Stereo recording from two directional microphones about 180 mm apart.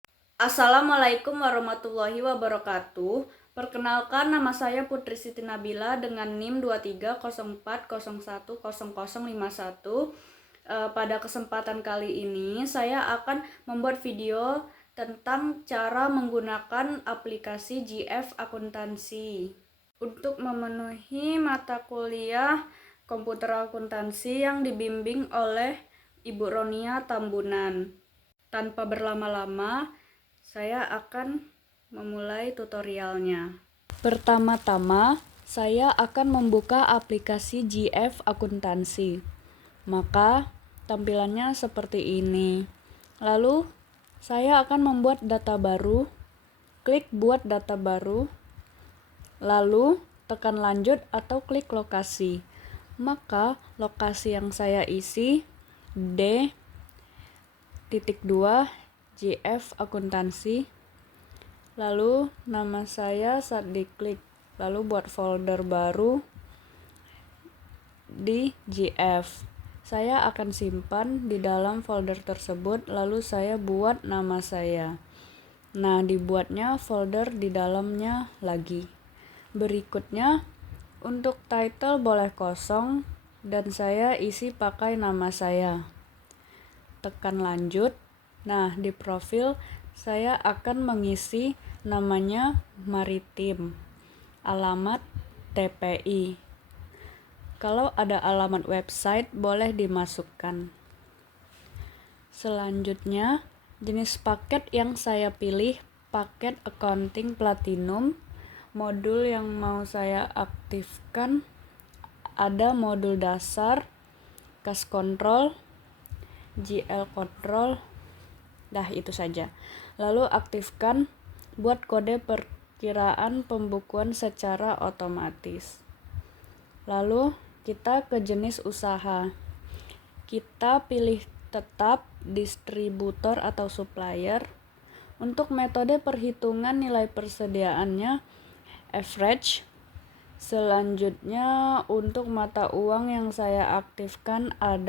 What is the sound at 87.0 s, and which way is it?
A woman's voice, 35° left (ahead or behind).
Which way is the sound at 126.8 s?
35° left (ahead or behind).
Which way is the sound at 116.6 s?
30° left (ahead or behind).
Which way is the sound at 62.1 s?
35° left (ahead or behind).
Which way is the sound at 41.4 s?
35° left (ahead or behind).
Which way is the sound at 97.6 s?
35° left (ahead or behind).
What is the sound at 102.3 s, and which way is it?
A woman's voice, 35° left (ahead or behind).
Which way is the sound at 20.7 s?
5° right (ahead or behind).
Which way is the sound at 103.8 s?
30° left (ahead or behind).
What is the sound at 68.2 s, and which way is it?
A woman's voice, 35° left (ahead or behind).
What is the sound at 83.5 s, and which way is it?
A woman's voice, 35° left (ahead or behind).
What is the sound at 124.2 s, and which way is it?
Speech, 35° left (ahead or behind).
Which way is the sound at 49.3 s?
35° left (ahead or behind).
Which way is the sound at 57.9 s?
35° left (ahead or behind).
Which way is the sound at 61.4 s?
35° left (ahead or behind).